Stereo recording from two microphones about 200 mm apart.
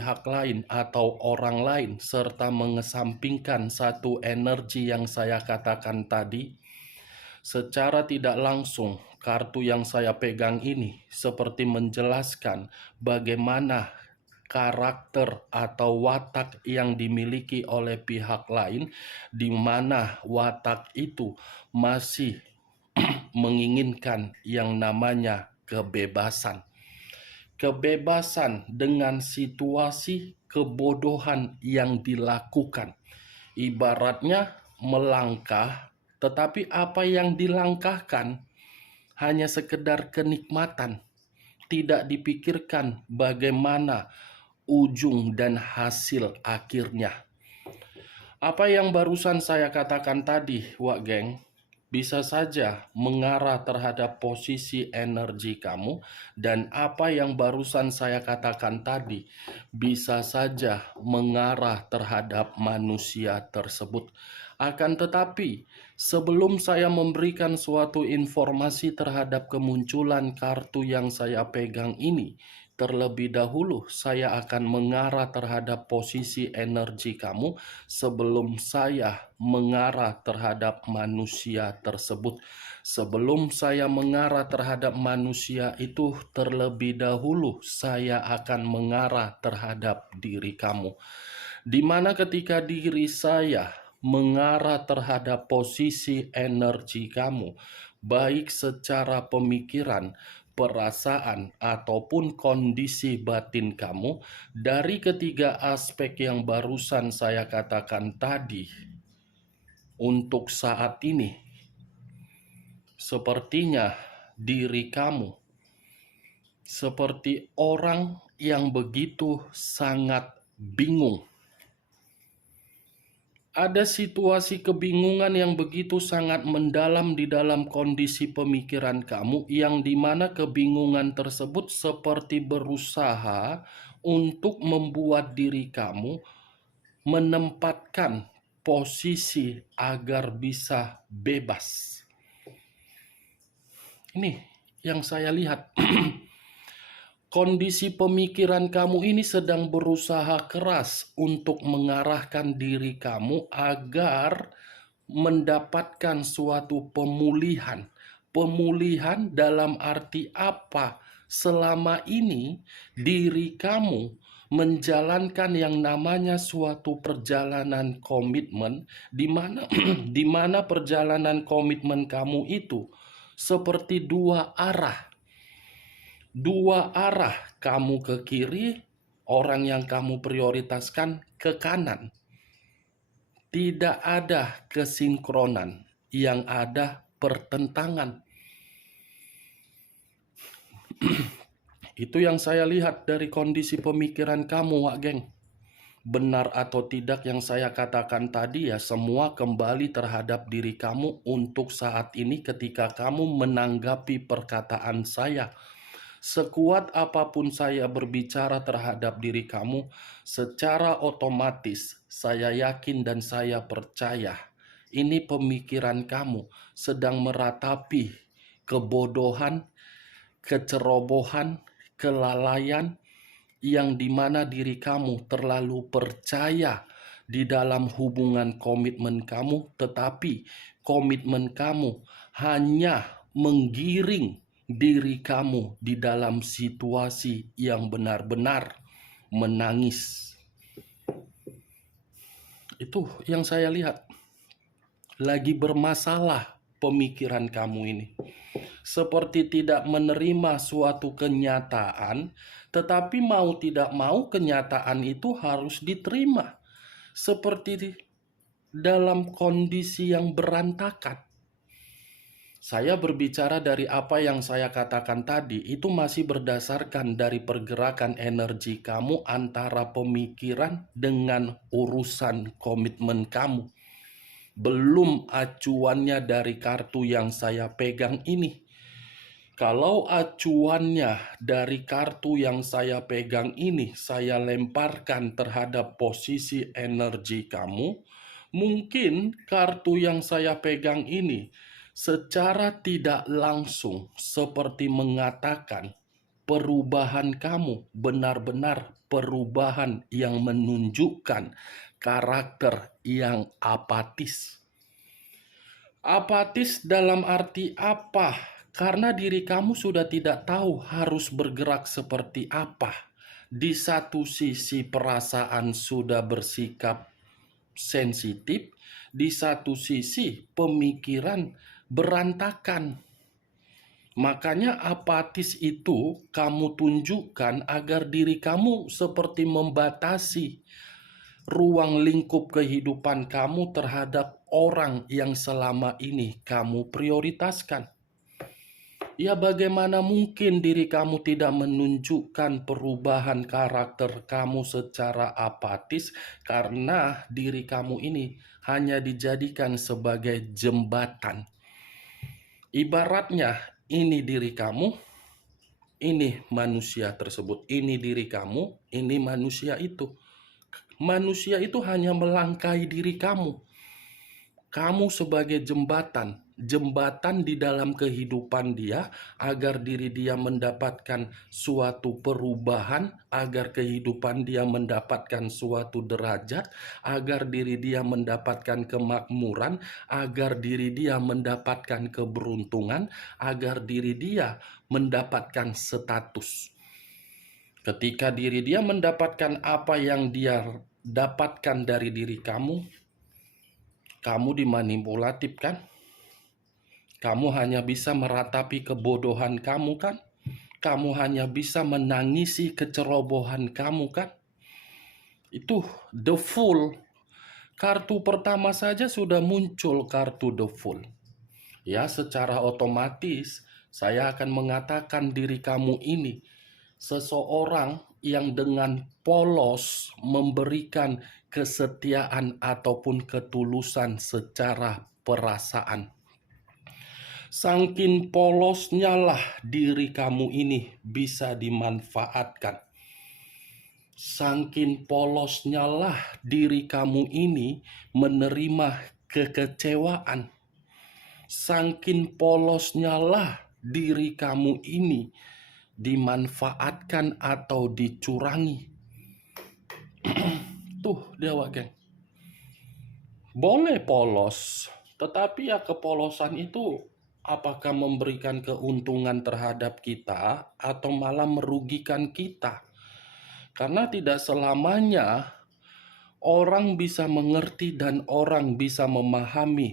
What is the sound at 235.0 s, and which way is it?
Speech, 45° right (ahead or behind).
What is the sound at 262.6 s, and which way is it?
Speech, 45° right (ahead or behind).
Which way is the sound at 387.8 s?
45° right (ahead or behind).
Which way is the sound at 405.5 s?
45° right (ahead or behind).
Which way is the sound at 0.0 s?
45° right (ahead or behind).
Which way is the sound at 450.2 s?
40° right (ahead or behind).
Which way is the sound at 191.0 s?
55° right (ahead or behind).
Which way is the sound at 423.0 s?
50° right (ahead or behind).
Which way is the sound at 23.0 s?
45° right (ahead or behind).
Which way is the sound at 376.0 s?
50° right (ahead or behind).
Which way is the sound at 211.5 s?
45° right (ahead or behind).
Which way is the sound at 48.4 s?
45° right (ahead or behind).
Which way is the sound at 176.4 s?
40° right (ahead or behind).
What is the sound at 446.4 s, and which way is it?
Speech, 50° right (ahead or behind).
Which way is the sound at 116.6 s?
50° right (ahead or behind).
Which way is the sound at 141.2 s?
40° right (ahead or behind).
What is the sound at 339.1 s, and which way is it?
Speech, 45° right (ahead or behind).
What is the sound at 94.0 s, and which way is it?
Speech, 50° right (ahead or behind).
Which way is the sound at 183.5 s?
50° right (ahead or behind).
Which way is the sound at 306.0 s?
45° right (ahead or behind).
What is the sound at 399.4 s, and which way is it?
Speech, 45° right (ahead or behind).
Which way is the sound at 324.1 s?
50° right (ahead or behind).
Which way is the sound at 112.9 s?
50° right (ahead or behind).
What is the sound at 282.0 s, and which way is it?
Speech, 45° right (ahead or behind).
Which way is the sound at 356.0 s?
50° right (ahead or behind).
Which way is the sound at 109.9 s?
50° right (ahead or behind).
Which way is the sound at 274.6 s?
50° right (ahead or behind).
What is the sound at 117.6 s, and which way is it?
Speech, 45° right (ahead or behind).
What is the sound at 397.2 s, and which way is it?
Speech, 45° right (ahead or behind).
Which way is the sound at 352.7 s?
45° right (ahead or behind).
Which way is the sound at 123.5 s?
45° right (ahead or behind).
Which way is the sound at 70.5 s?
45° right (ahead or behind).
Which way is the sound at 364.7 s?
50° right (ahead or behind).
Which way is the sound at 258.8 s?
50° right (ahead or behind).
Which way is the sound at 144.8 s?
45° right (ahead or behind).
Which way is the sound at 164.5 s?
45° right (ahead or behind).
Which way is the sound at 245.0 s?
45° right (ahead or behind).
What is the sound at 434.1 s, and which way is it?
Speech, 40° right (ahead or behind).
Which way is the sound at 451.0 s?
45° right (ahead or behind).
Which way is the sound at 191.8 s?
50° right (ahead or behind).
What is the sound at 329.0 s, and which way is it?
Speech, 45° right (ahead or behind).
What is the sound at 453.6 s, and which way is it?
Speech, 45° right (ahead or behind).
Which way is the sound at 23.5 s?
45° right (ahead or behind).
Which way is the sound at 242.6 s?
45° right (ahead or behind).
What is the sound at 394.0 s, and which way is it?
Speech, 45° right (ahead or behind).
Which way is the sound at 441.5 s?
45° right (ahead or behind).